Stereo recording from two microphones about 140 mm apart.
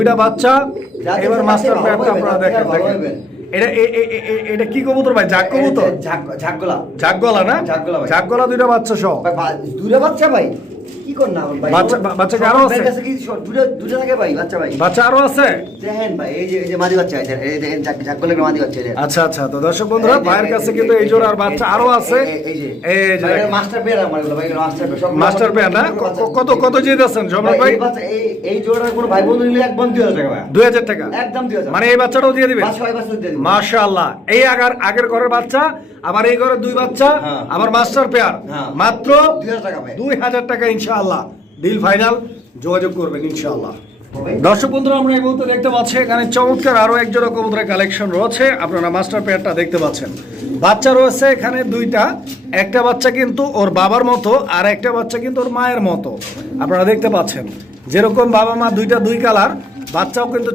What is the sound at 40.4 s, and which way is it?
A man's voice, 5° left (ahead or behind).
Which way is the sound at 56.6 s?
15° right (ahead or behind).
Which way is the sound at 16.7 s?
20° right (ahead or behind).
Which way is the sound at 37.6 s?
5° left (ahead or behind).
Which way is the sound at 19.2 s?
15° left (ahead or behind).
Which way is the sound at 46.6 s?
10° right (ahead or behind).